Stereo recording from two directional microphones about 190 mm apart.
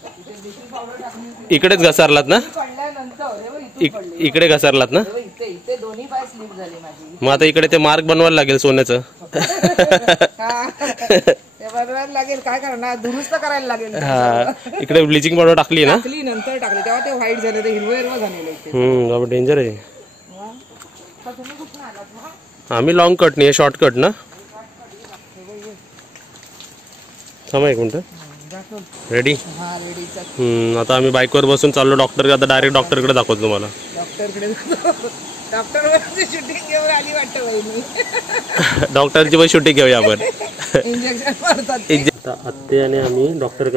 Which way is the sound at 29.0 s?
Centre (ahead or behind).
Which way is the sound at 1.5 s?
5° right (ahead or behind).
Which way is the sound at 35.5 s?
50° left (ahead or behind).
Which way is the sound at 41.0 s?
10° left (ahead or behind).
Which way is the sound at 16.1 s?
60° right (ahead or behind).